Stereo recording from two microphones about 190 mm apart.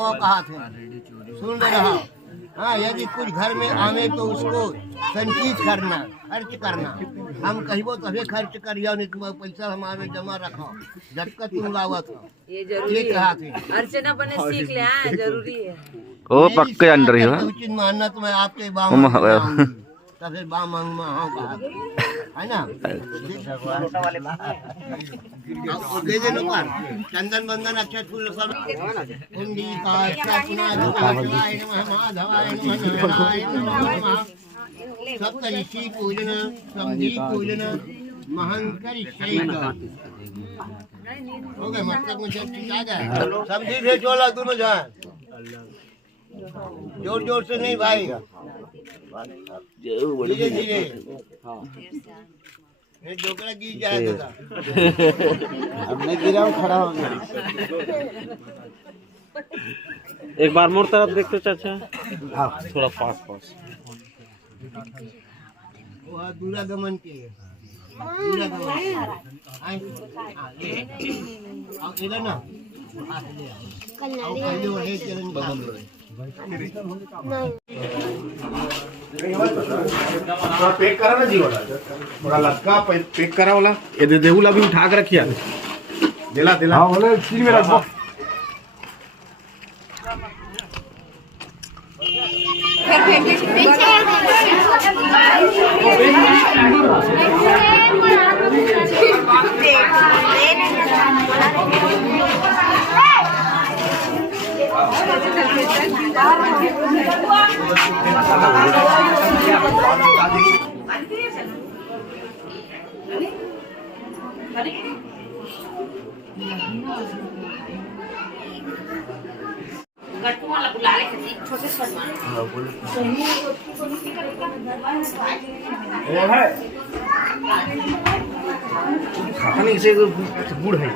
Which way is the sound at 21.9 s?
Centre (ahead or behind).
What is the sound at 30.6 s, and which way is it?
Speech, 60° right (ahead or behind).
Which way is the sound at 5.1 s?
15° right (ahead or behind).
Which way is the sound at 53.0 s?
30° right (ahead or behind).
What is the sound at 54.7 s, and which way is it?
Speech, 30° left (ahead or behind).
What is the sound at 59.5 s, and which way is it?
Speech, 30° left (ahead or behind).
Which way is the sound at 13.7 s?
65° right (ahead or behind).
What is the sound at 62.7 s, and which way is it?
Speech, 50° right (ahead or behind).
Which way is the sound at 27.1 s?
25° right (ahead or behind).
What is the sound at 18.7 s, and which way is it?
A man's voice, 15° right (ahead or behind).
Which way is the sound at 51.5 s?
15° right (ahead or behind).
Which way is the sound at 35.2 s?
55° right (ahead or behind).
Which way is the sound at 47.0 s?
30° right (ahead or behind).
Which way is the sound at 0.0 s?
15° right (ahead or behind).